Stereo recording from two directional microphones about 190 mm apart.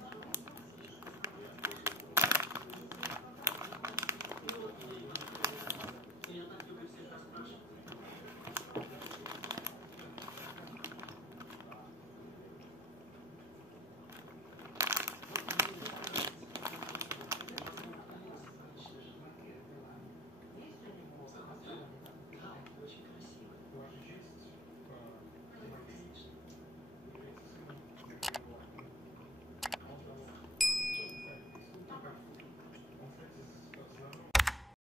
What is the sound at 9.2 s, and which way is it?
Crumpling, 15° right (ahead or behind).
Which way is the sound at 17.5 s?
15° right (ahead or behind).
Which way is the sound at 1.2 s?
15° right (ahead or behind).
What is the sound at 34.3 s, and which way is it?
Computer keyboard, centre (ahead or behind).